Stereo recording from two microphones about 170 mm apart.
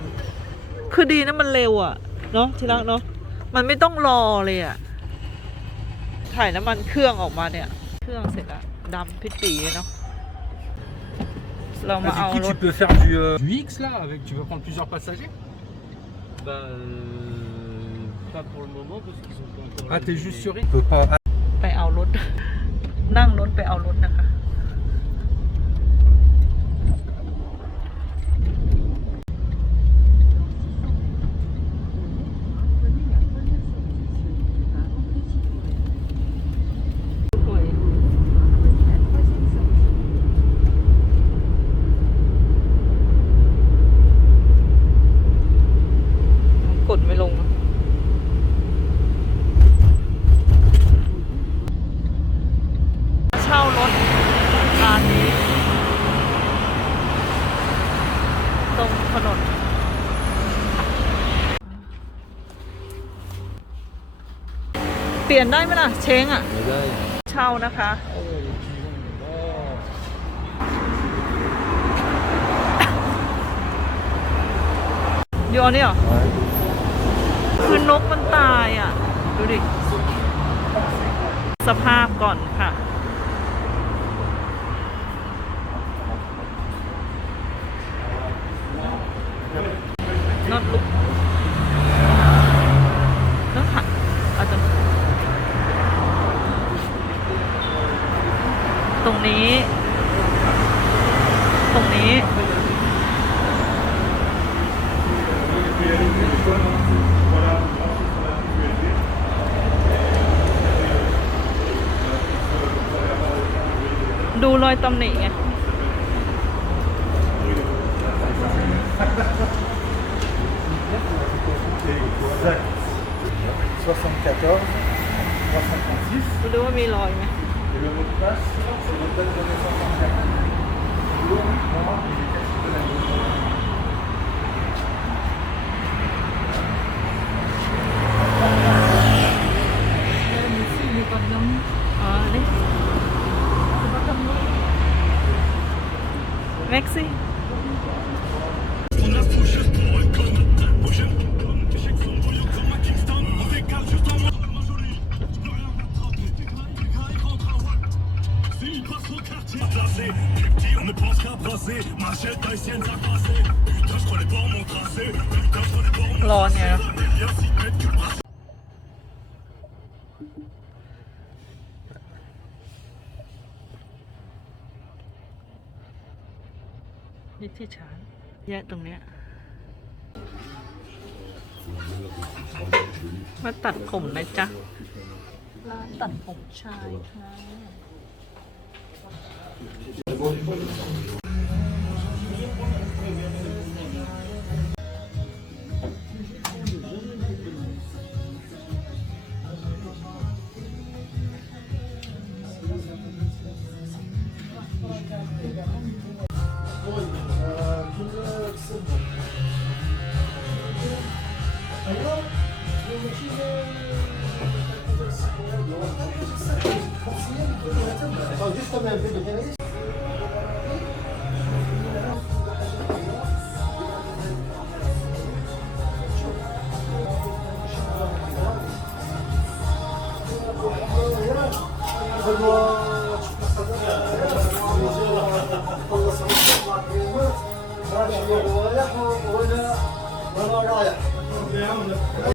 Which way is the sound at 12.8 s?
70° left (ahead or behind).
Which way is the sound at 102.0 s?
5° right (ahead or behind).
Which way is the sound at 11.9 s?
10° right (ahead or behind).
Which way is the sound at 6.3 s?
Centre (ahead or behind).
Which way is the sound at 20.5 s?
70° left (ahead or behind).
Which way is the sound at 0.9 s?
10° right (ahead or behind).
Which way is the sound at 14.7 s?
55° left (ahead or behind).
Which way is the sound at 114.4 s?
5° right (ahead or behind).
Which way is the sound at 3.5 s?
15° right (ahead or behind).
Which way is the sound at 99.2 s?
10° right (ahead or behind).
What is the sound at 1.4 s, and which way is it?
Speech, 30° right (ahead or behind).